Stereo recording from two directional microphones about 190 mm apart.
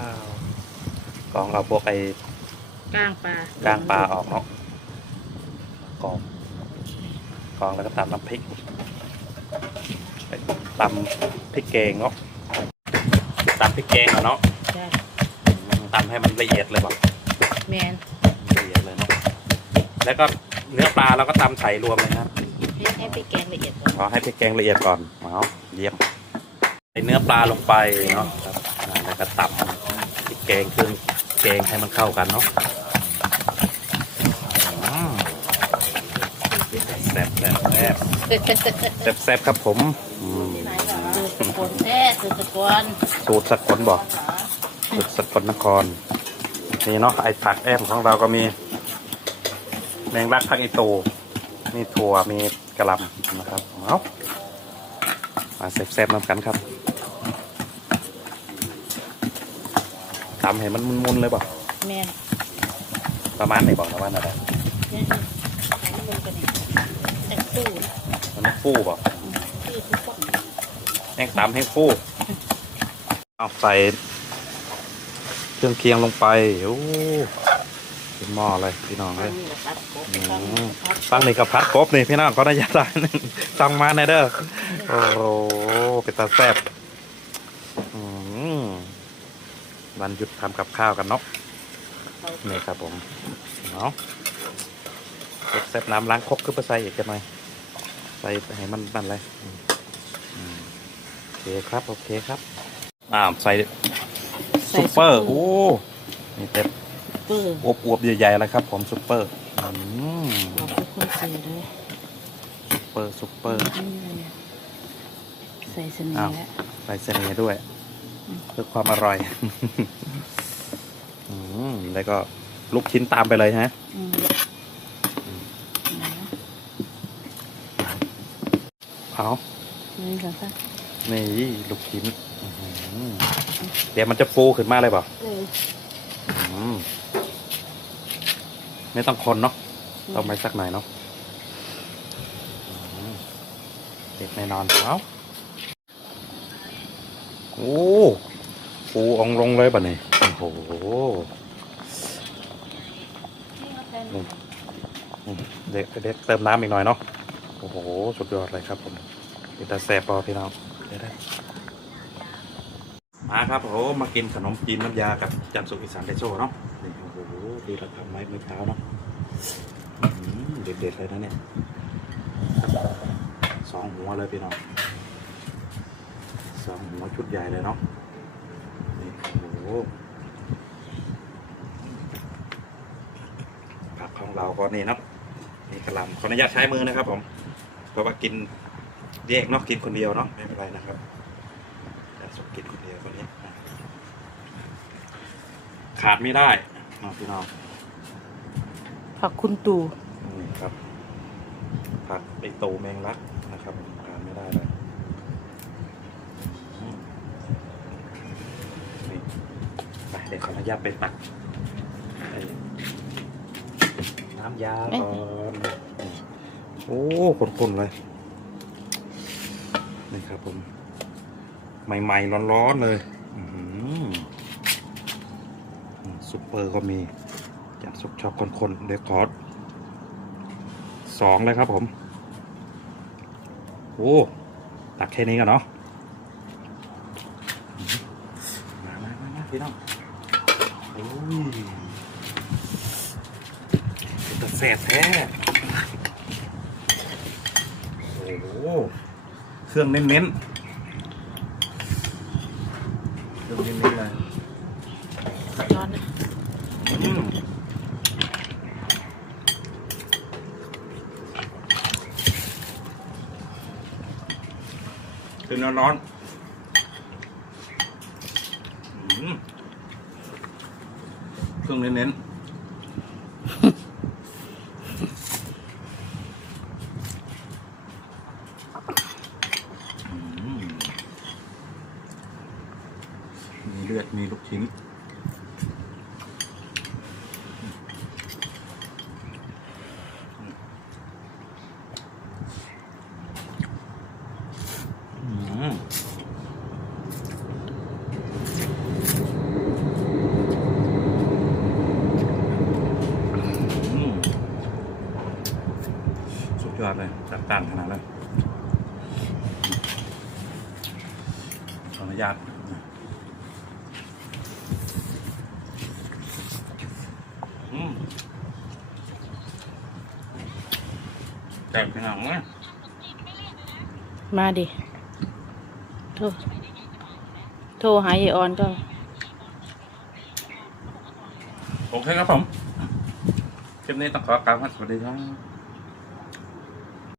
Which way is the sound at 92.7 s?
5° left (ahead or behind).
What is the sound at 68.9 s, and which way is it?
Stir, 5° left (ahead or behind).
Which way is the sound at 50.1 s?
10° right (ahead or behind).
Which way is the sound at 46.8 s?
20° right (ahead or behind).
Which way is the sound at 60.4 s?
15° right (ahead or behind).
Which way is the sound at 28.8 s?
Centre (ahead or behind).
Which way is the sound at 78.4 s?
5° left (ahead or behind).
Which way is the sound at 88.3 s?
Centre (ahead or behind).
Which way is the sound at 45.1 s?
15° right (ahead or behind).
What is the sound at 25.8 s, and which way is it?
Speech, 5° right (ahead or behind).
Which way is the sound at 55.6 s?
5° right (ahead or behind).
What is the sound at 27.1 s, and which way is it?
Speech, centre (ahead or behind).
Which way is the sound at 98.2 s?
Centre (ahead or behind).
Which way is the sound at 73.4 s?
5° right (ahead or behind).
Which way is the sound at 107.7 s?
Centre (ahead or behind).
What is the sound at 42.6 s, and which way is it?
Speech, 10° right (ahead or behind).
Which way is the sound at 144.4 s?
5° left (ahead or behind).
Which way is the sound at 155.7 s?
5° right (ahead or behind).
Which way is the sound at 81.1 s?
10° right (ahead or behind).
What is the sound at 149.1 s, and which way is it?
Speech, 5° left (ahead or behind).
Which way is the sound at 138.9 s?
10° left (ahead or behind).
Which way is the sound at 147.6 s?
5° left (ahead or behind).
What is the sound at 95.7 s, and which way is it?
Speech, centre (ahead or behind).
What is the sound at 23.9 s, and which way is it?
Speech, 15° right (ahead or behind).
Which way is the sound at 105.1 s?
10° right (ahead or behind).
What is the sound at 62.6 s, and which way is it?
Horse, 10° left (ahead or behind).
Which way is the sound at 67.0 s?
5° left (ahead or behind).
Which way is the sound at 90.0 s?
5° right (ahead or behind).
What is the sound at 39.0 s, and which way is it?
Speech, 10° right (ahead or behind).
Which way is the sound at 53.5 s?
20° right (ahead or behind).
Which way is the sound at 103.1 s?
5° left (ahead or behind).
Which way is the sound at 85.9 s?
Centre (ahead or behind).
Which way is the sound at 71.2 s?
5° left (ahead or behind).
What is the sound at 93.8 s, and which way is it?
Speech, centre (ahead or behind).